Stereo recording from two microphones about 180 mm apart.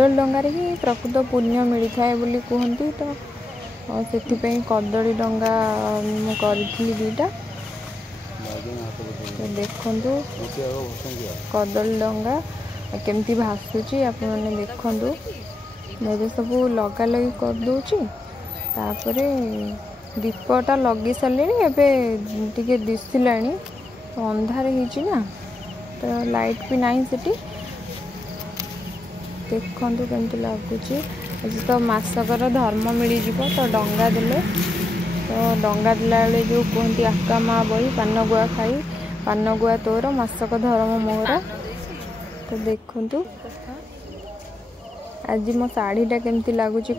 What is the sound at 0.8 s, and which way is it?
Speech, 10° right (ahead or behind).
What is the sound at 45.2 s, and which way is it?
Speech, 10° right (ahead or behind).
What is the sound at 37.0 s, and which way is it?
Speech, 5° right (ahead or behind).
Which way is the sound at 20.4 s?
5° right (ahead or behind).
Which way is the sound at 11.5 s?
15° right (ahead or behind).